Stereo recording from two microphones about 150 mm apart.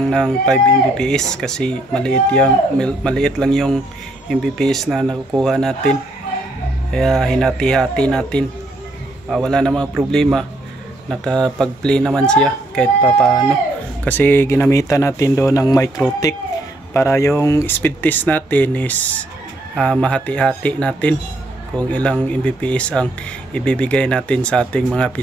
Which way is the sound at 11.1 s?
5° left (ahead or behind).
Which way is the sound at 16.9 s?
20° left (ahead or behind).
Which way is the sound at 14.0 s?
10° left (ahead or behind).